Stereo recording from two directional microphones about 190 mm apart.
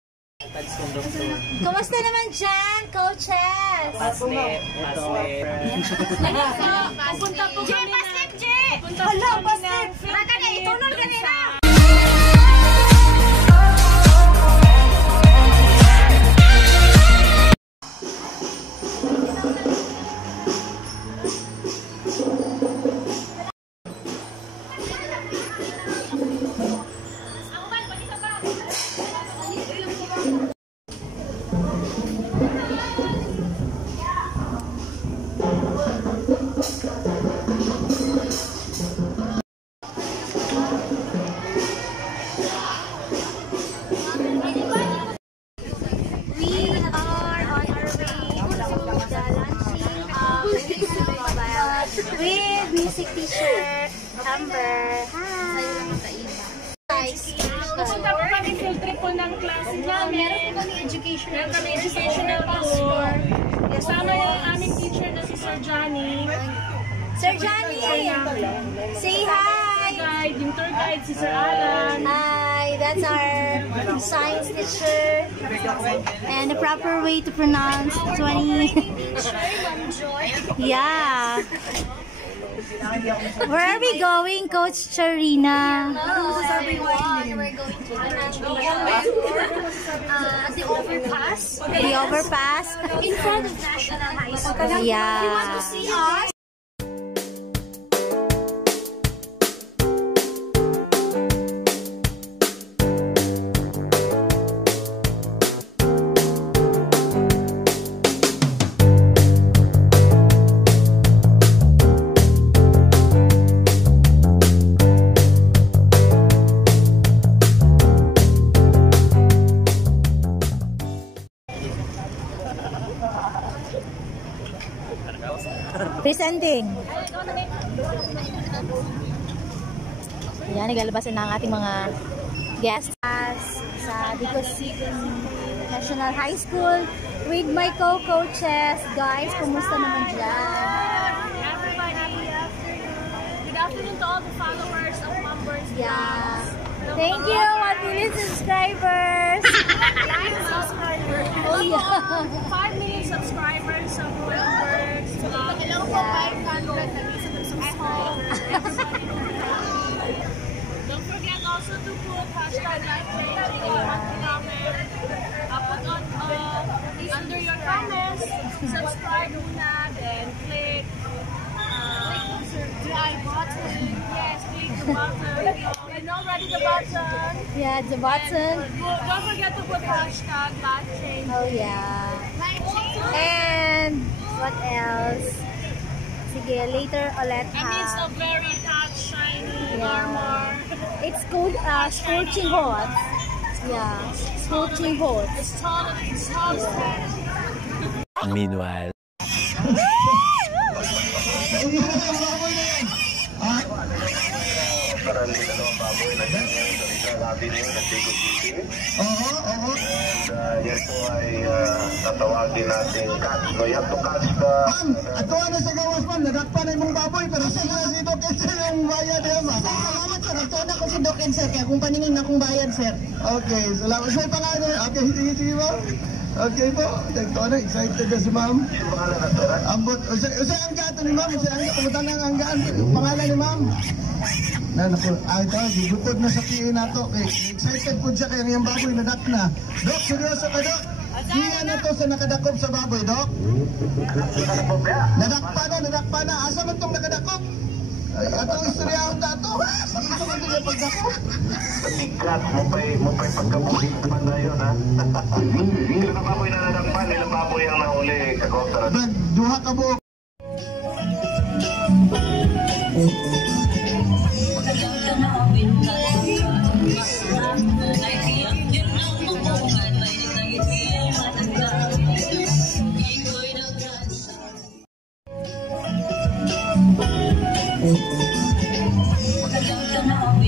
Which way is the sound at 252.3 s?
15° left (ahead or behind).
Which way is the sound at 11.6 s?
Centre (ahead or behind).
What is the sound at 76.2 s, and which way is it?
Speech, 15° right (ahead or behind).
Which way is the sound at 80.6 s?
5° right (ahead or behind).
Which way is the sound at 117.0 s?
Centre (ahead or behind).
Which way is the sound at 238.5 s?
15° left (ahead or behind).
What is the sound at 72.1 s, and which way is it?
Child singing, 20° right (ahead or behind).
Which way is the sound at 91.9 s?
10° left (ahead or behind).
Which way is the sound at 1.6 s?
20° right (ahead or behind).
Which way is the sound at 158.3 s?
15° left (ahead or behind).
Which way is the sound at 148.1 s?
5° left (ahead or behind).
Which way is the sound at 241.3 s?
50° left (ahead or behind).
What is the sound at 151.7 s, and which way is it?
Speech, 20° left (ahead or behind).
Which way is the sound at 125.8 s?
15° left (ahead or behind).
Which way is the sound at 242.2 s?
15° left (ahead or behind).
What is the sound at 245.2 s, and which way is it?
Speech, 20° left (ahead or behind).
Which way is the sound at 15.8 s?
Centre (ahead or behind).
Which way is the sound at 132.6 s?
5° left (ahead or behind).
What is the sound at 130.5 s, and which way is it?
A woman's voice, 5° left (ahead or behind).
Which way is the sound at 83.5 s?
5° left (ahead or behind).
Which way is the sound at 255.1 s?
15° left (ahead or behind).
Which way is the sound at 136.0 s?
10° left (ahead or behind).